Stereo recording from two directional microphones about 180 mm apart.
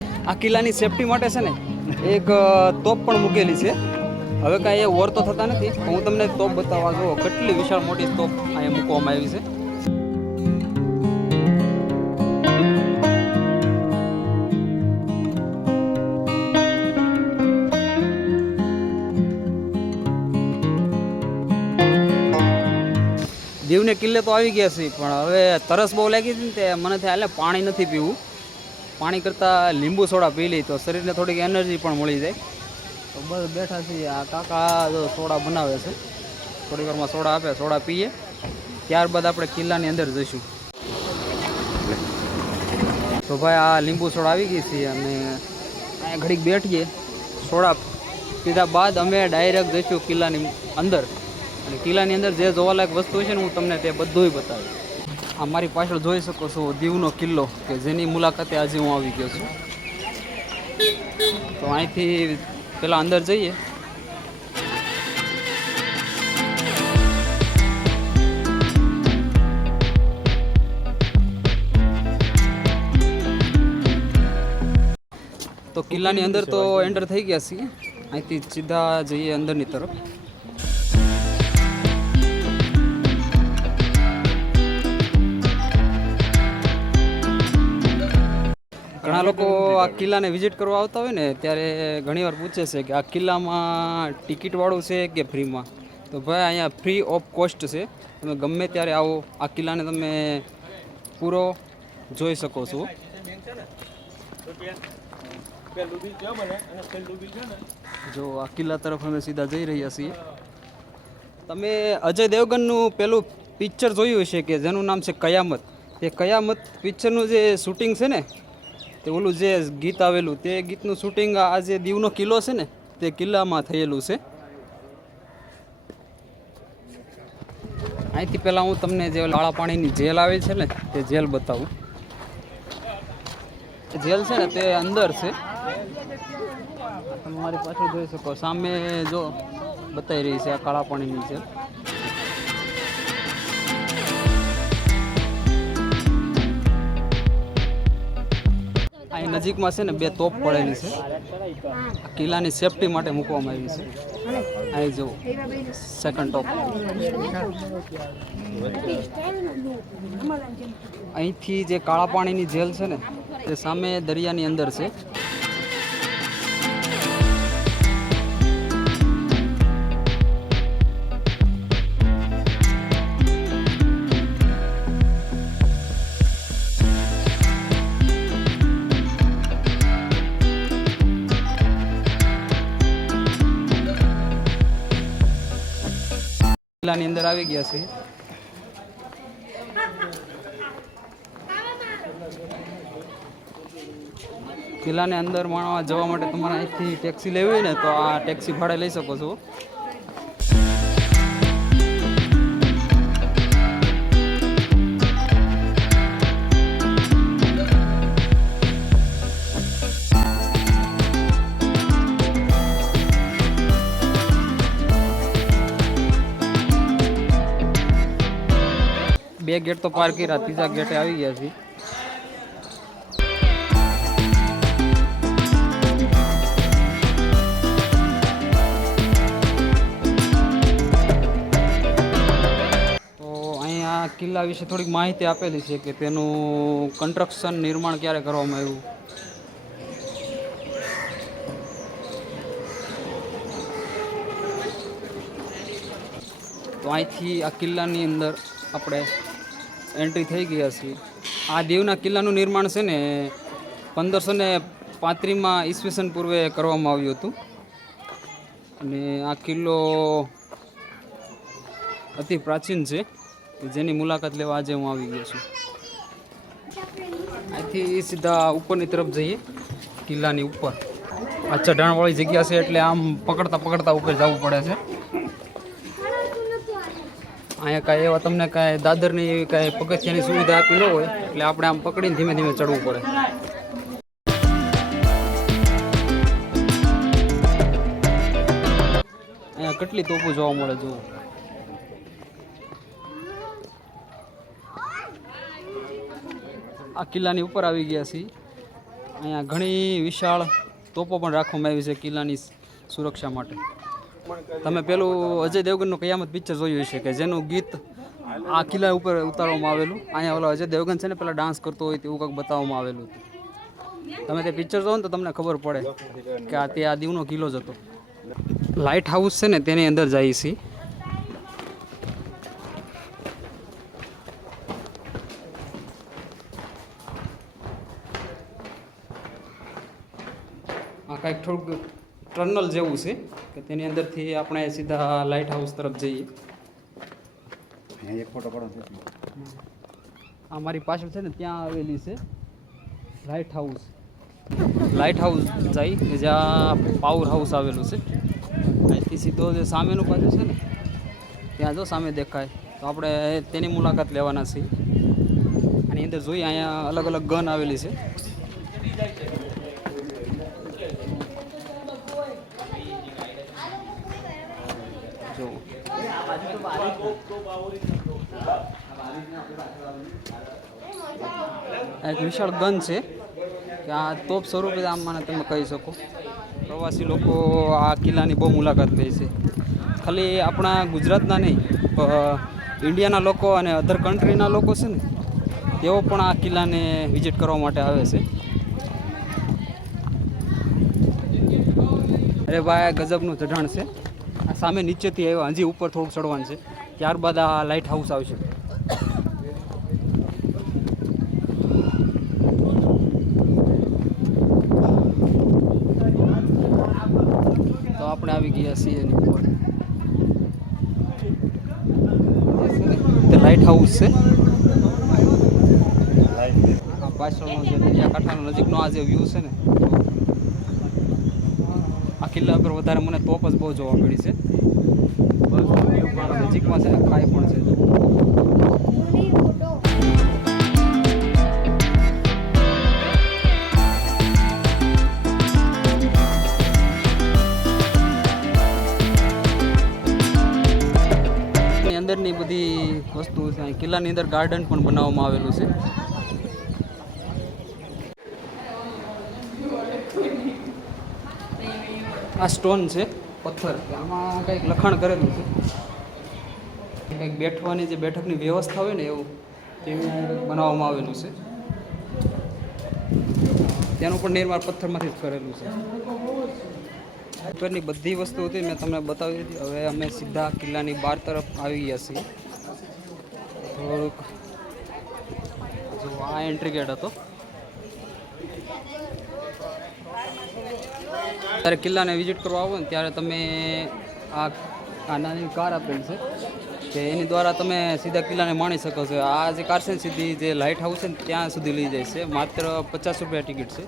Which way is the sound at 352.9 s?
Centre (ahead or behind).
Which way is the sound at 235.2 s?
Centre (ahead or behind).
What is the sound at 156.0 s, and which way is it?
Speech, centre (ahead or behind).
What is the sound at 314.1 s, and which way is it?
Speech, centre (ahead or behind).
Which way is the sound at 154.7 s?
Centre (ahead or behind).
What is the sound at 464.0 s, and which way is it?
Speech, centre (ahead or behind).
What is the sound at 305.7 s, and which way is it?
Speech, centre (ahead or behind).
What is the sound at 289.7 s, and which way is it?
A man's voice, 5° left (ahead or behind).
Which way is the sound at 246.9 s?
Centre (ahead or behind).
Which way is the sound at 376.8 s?
Centre (ahead or behind).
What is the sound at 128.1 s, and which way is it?
Speech, centre (ahead or behind).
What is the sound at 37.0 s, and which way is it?
Speech, 5° right (ahead or behind).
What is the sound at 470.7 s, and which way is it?
Speech, centre (ahead or behind).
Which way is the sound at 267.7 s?
Centre (ahead or behind).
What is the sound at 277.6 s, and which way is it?
Speech, 5° left (ahead or behind).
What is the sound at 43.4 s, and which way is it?
Speech, 10° left (ahead or behind).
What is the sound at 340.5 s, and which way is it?
Speech, 10° right (ahead or behind).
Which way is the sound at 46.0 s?
10° left (ahead or behind).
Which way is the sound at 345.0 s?
5° right (ahead or behind).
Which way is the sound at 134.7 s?
5° left (ahead or behind).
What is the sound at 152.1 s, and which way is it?
Speech, 5° left (ahead or behind).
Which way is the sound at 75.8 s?
Centre (ahead or behind).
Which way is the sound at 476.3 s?
Centre (ahead or behind).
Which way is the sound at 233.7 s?
Centre (ahead or behind).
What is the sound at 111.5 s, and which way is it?
Speech, 5° right (ahead or behind).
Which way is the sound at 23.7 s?
Centre (ahead or behind).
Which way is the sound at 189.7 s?
50° right (ahead or behind).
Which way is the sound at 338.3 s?
55° left (ahead or behind).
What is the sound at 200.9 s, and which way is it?
Music, 10° right (ahead or behind).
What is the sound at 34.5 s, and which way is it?
Speech, 5° left (ahead or behind).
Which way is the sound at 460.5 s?
5° right (ahead or behind).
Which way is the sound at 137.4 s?
Centre (ahead or behind).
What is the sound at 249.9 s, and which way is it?
Speech, centre (ahead or behind).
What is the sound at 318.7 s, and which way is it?
Speech, 5° right (ahead or behind).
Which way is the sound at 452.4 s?
Centre (ahead or behind).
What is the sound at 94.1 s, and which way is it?
Speech, centre (ahead or behind).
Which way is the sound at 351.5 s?
Centre (ahead or behind).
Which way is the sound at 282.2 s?
5° left (ahead or behind).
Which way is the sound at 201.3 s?
5° left (ahead or behind).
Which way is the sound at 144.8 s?
10° right (ahead or behind).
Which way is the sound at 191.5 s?
50° right (ahead or behind).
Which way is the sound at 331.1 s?
Centre (ahead or behind).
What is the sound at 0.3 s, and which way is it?
Speech, centre (ahead or behind).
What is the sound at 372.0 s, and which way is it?
A man's voice, centre (ahead or behind).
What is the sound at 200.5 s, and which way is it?
Music, 10° left (ahead or behind).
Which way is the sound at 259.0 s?
5° right (ahead or behind).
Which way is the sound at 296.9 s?
5° left (ahead or behind).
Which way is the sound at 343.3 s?
5° right (ahead or behind).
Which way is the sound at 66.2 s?
Centre (ahead or behind).